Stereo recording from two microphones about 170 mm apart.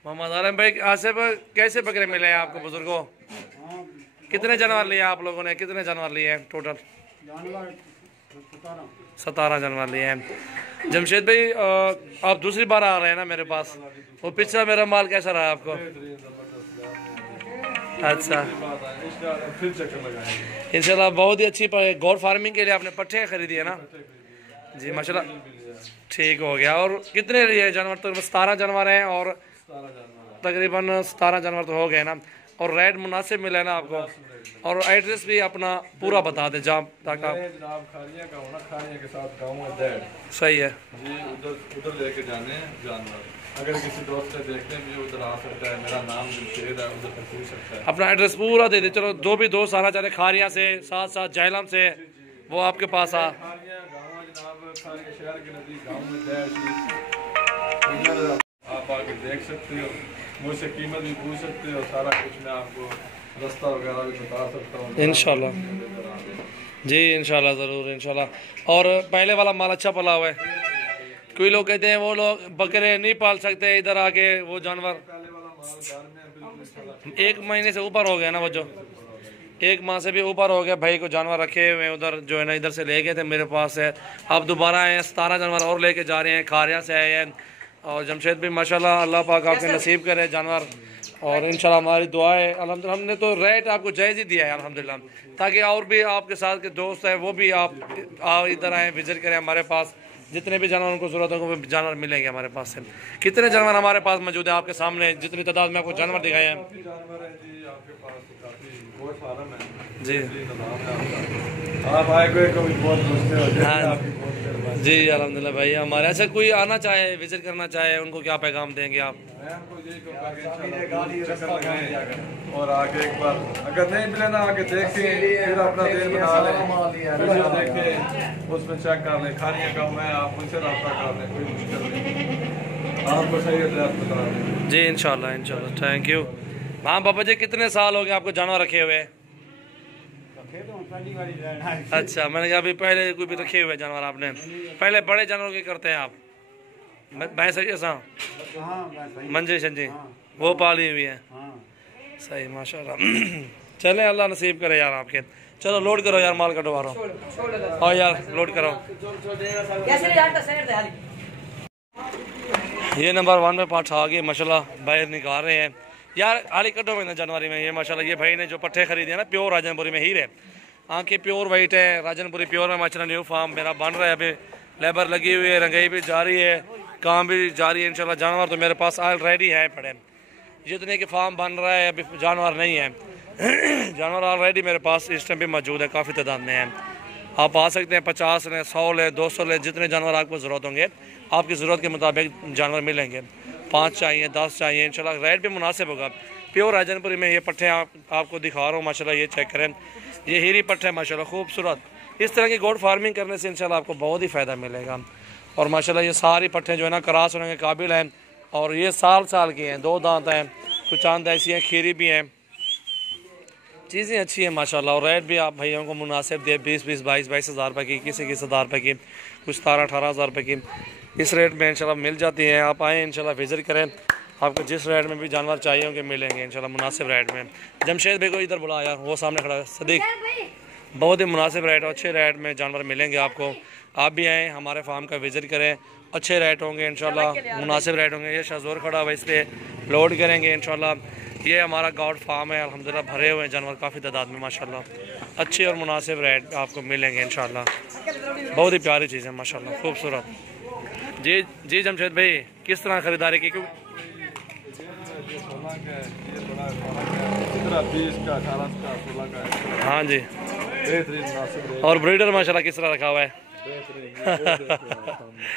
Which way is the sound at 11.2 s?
25° left (ahead or behind).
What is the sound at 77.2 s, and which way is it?
A man's voice, 35° left (ahead or behind).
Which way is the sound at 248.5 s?
10° left (ahead or behind).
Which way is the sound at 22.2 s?
35° left (ahead or behind).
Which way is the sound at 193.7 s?
20° left (ahead or behind).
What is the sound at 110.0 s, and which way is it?
A man's voice, 30° left (ahead or behind).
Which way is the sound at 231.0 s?
10° left (ahead or behind).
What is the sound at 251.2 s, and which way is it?
A man's voice, centre (ahead or behind).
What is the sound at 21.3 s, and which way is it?
A man's voice, 45° left (ahead or behind).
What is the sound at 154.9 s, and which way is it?
A man's voice, 5° left (ahead or behind).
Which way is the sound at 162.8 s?
15° left (ahead or behind).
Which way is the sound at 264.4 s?
Centre (ahead or behind).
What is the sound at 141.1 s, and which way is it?
A man's voice, 20° left (ahead or behind).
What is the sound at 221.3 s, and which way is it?
Speech, 10° left (ahead or behind).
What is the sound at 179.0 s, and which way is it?
Speech, 15° left (ahead or behind).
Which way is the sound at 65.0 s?
55° left (ahead or behind).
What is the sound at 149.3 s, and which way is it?
A man's voice, 20° left (ahead or behind).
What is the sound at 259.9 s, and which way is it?
A man's voice, centre (ahead or behind).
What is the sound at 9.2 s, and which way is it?
A man's voice, 10° left (ahead or behind).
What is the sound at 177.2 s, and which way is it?
Speech, 10° left (ahead or behind).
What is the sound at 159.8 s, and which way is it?
A woman's voice, 45° right (ahead or behind).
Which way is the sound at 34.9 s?
25° left (ahead or behind).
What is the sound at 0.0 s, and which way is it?
A man's voice, 5° left (ahead or behind).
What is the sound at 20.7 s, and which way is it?
A man's voice, 25° left (ahead or behind).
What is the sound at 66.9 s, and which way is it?
A man's voice, 50° left (ahead or behind).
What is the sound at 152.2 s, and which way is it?
A man's voice, 25° left (ahead or behind).